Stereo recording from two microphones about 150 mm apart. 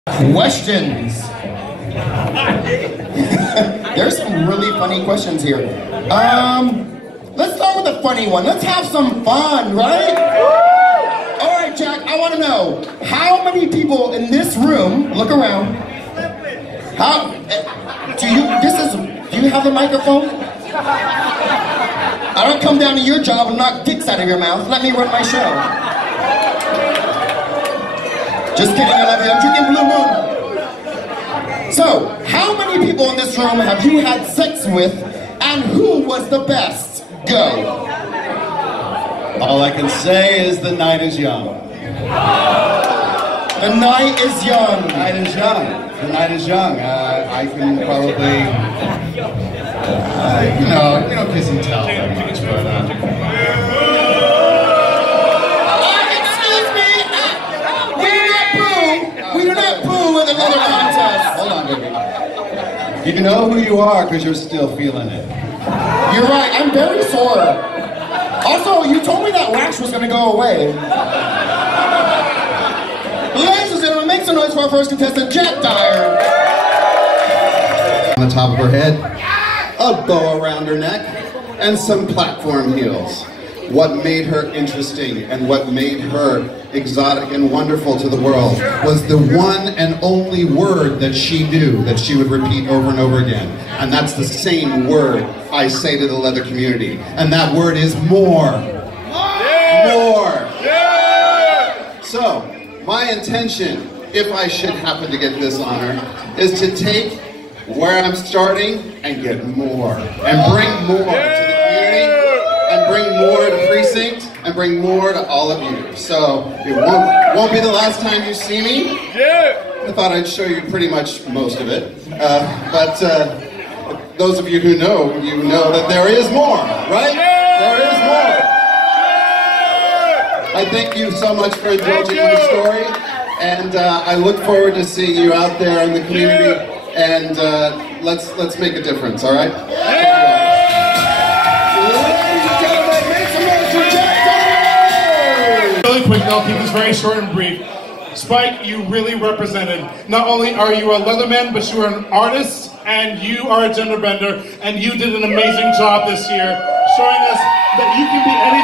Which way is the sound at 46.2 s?
50° right (ahead or behind).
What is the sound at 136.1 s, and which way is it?
A man's voice, centre (ahead or behind).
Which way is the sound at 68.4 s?
Centre (ahead or behind).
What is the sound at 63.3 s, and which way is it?
Speech, centre (ahead or behind).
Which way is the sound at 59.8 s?
Centre (ahead or behind).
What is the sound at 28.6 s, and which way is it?
Speech, centre (ahead or behind).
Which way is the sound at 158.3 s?
Centre (ahead or behind).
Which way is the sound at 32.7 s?
50° right (ahead or behind).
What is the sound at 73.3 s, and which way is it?
A man's voice, centre (ahead or behind).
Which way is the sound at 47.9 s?
Centre (ahead or behind).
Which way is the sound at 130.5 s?
Centre (ahead or behind).